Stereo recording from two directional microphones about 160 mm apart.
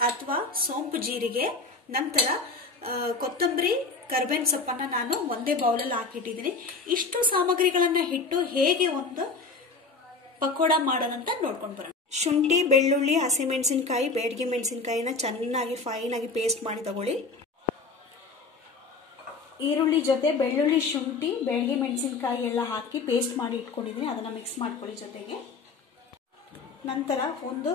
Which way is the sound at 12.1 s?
45° right (ahead or behind).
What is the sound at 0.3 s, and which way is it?
A woman's voice, 65° right (ahead or behind).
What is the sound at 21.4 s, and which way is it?
A woman's voice, 15° left (ahead or behind).